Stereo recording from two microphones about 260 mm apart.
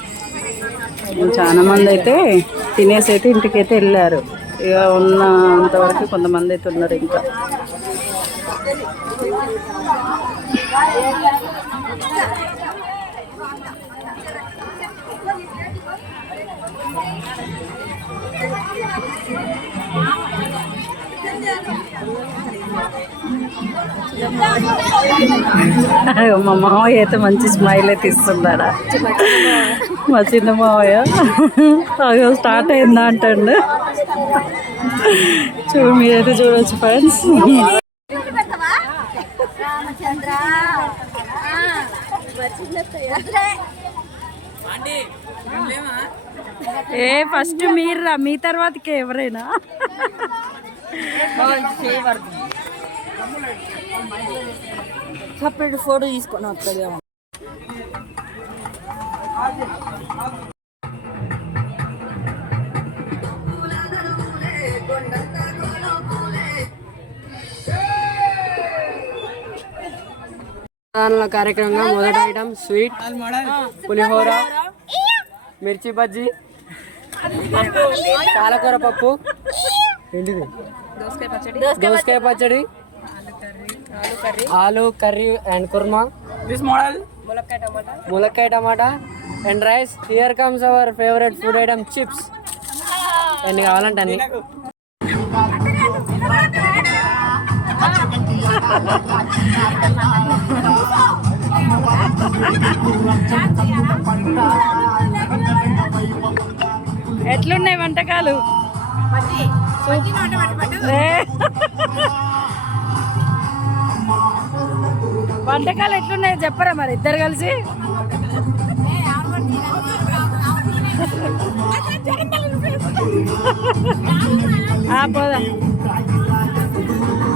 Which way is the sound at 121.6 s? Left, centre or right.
Right.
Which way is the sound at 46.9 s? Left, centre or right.
Centre.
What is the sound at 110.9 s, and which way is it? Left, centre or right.
Speech, centre.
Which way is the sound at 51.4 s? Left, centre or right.
Centre.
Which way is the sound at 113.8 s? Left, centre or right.
Right.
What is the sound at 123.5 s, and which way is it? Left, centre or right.
Speech, centre.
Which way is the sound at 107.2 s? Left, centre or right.
Centre.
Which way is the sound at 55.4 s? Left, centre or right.
Centre.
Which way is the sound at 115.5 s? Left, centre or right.
Centre.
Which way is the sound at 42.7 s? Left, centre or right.
Centre.